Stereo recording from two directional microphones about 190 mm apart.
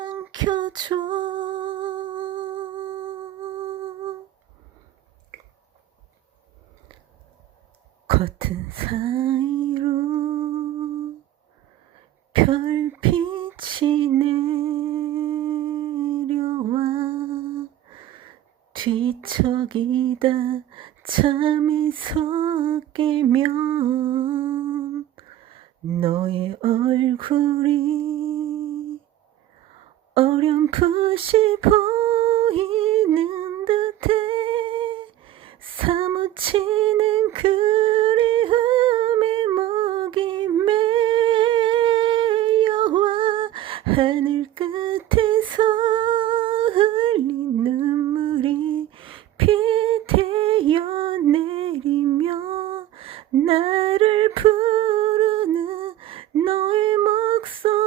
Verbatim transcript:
켜줘. 커튼 사이로 별빛이 내려와 뒤척이다 잠에서 깨면 너의 얼굴이 어렴풋이 보이는 듯해. 사무치는 그리움에 목이 메여와 하늘 끝에서 흘린 눈물이 피대어 내리며 나를 부르는 너의 목소리.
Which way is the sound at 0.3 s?
25° right (ahead or behind).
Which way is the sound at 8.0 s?
30° right (ahead or behind).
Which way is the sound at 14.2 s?
30° right (ahead or behind).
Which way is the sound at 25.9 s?
30° right (ahead or behind).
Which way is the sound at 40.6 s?
25° right (ahead or behind).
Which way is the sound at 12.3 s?
25° right (ahead or behind).